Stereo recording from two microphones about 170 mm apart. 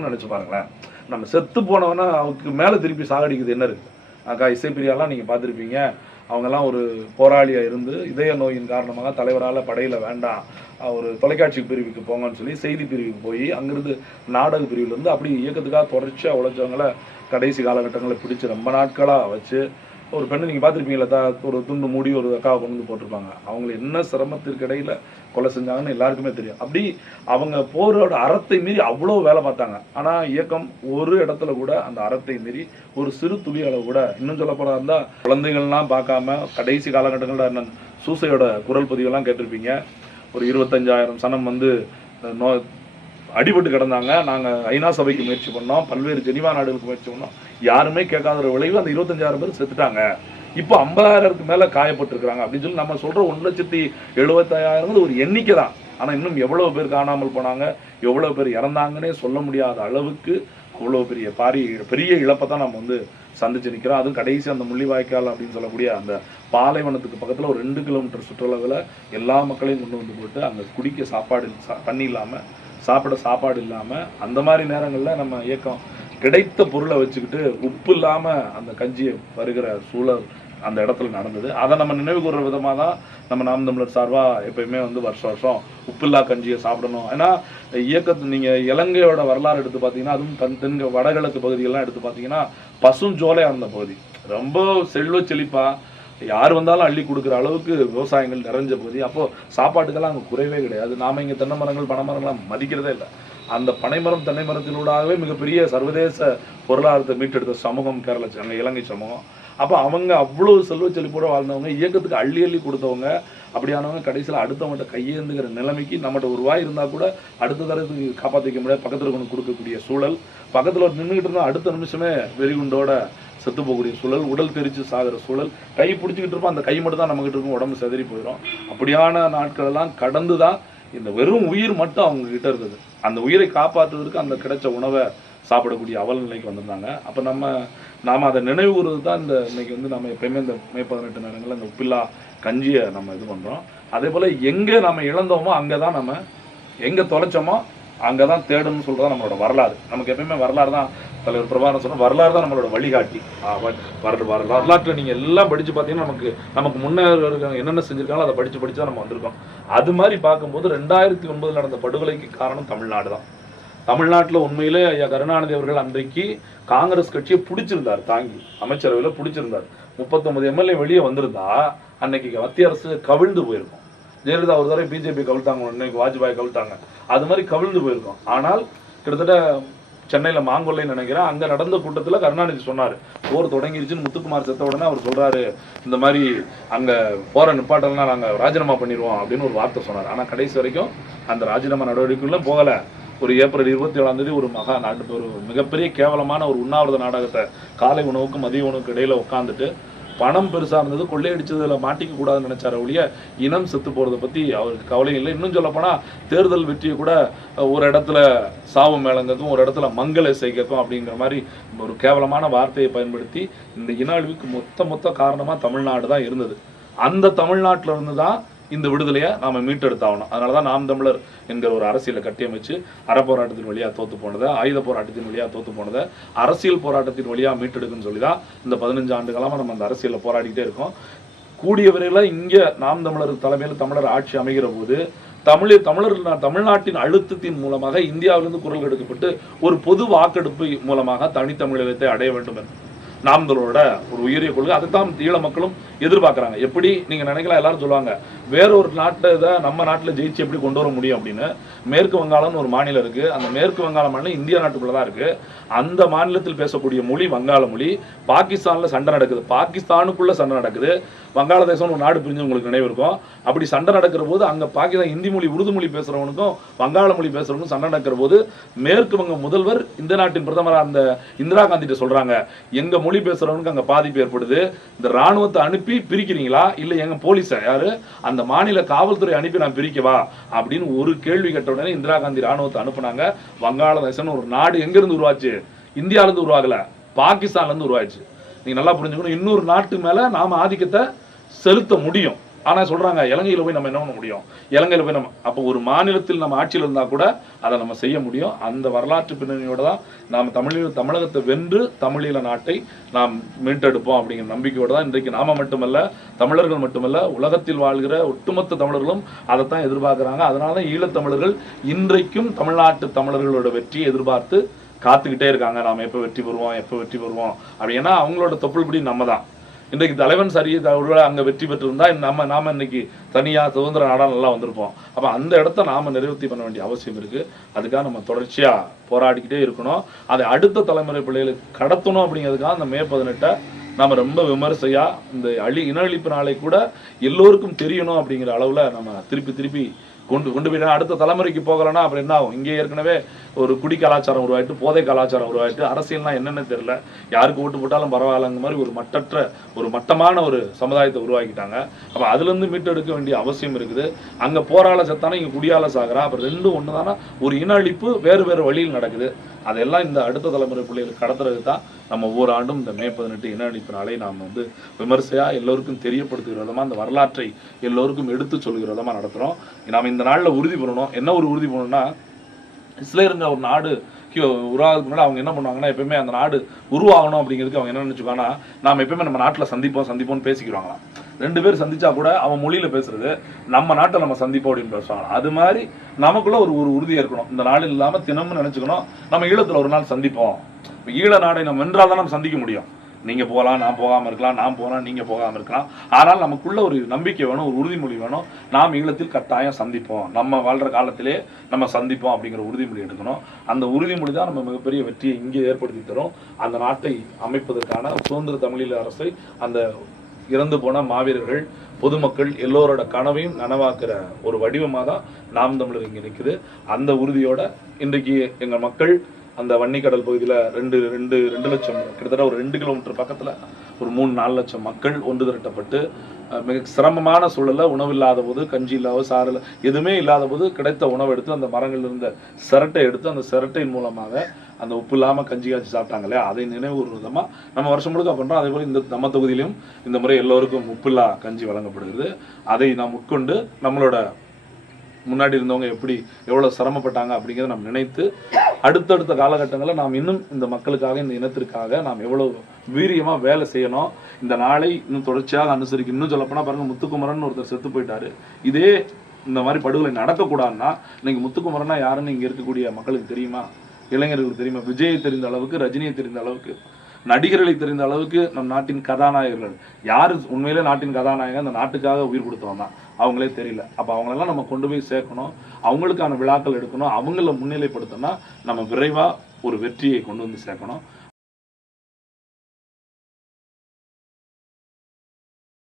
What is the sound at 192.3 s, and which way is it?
A man's voice, centre (ahead or behind).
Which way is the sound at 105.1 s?
15° left (ahead or behind).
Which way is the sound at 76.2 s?
15° left (ahead or behind).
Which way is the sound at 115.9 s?
10° left (ahead or behind).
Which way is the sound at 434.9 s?
10° left (ahead or behind).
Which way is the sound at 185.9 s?
Centre (ahead or behind).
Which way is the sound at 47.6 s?
15° left (ahead or behind).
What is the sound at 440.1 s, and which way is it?
Speech, 5° right (ahead or behind).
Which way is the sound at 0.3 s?
10° left (ahead or behind).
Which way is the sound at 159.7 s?
Centre (ahead or behind).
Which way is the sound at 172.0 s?
5° left (ahead or behind).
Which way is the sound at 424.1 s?
Centre (ahead or behind).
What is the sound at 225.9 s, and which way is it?
A man's voice, centre (ahead or behind).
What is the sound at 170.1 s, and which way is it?
Speech, 10° left (ahead or behind).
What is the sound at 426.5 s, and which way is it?
A man's voice, centre (ahead or behind).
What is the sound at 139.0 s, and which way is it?
A man's voice, 5° left (ahead or behind).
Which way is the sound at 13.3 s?
10° left (ahead or behind).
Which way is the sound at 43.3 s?
10° left (ahead or behind).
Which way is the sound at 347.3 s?
5° right (ahead or behind).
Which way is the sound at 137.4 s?
Centre (ahead or behind).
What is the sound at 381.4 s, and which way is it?
A man's voice, 15° left (ahead or behind).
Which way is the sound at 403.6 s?
10° right (ahead or behind).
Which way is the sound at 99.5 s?
15° left (ahead or behind).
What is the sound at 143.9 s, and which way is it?
A man's voice, 10° left (ahead or behind).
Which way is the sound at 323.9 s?
Centre (ahead or behind).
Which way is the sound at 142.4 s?
10° left (ahead or behind).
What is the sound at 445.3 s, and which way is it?
A man's voice, centre (ahead or behind).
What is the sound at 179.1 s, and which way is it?
A man's voice, 5° left (ahead or behind).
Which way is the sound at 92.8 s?
10° left (ahead or behind).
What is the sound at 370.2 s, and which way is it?
A man's voice, 5° right (ahead or behind).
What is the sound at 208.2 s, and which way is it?
A man's voice, 5° right (ahead or behind).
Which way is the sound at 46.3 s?
15° left (ahead or behind).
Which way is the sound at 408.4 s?
5° left (ahead or behind).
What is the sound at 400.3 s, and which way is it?
A man's voice, centre (ahead or behind).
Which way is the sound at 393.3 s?
Centre (ahead or behind).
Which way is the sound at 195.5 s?
5° left (ahead or behind).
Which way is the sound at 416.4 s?
Centre (ahead or behind).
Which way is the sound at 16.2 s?
5° left (ahead or behind).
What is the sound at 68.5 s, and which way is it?
A man's voice, 10° left (ahead or behind).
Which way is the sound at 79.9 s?
10° left (ahead or behind).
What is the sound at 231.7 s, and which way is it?
A man's voice, 10° left (ahead or behind).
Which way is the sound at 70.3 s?
10° left (ahead or behind).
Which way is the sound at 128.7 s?
5° left (ahead or behind).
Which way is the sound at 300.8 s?
10° left (ahead or behind).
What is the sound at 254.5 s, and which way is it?
A man's voice, 5° left (ahead or behind).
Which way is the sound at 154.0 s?
Centre (ahead or behind).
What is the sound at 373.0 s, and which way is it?
A man's voice, 10° left (ahead or behind).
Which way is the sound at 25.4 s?
10° left (ahead or behind).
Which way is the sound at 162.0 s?
Centre (ahead or behind).